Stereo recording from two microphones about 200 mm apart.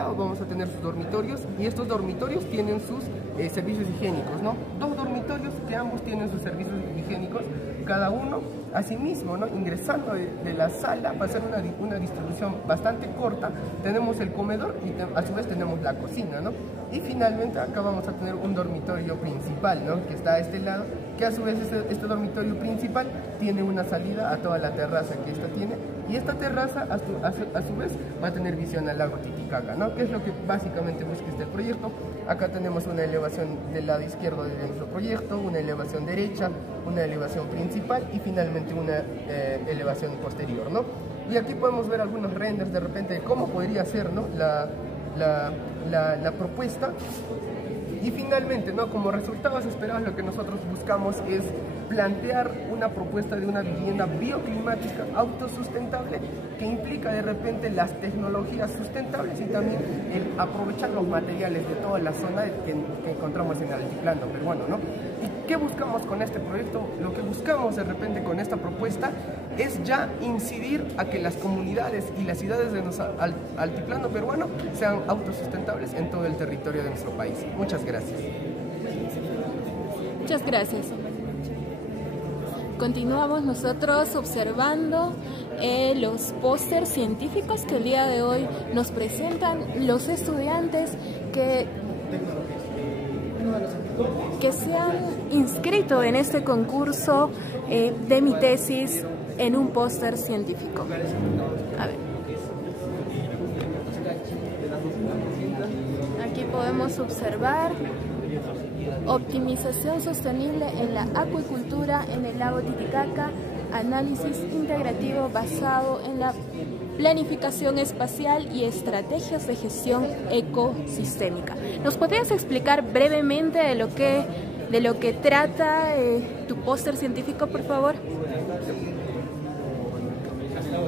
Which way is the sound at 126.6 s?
Centre (ahead or behind).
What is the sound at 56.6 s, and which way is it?
Speech, 10° right (ahead or behind).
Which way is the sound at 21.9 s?
10° right (ahead or behind).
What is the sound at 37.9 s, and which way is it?
A woman's voice, 15° right (ahead or behind).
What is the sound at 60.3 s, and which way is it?
Speech, 10° right (ahead or behind).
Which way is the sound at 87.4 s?
25° left (ahead or behind).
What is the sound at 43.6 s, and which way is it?
Speech, 15° right (ahead or behind).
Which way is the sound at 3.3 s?
10° right (ahead or behind).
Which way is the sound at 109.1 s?
25° right (ahead or behind).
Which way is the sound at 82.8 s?
25° left (ahead or behind).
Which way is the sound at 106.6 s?
5° right (ahead or behind).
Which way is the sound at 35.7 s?
15° right (ahead or behind).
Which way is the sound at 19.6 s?
15° right (ahead or behind).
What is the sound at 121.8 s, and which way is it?
A woman's voice, 5° left (ahead or behind).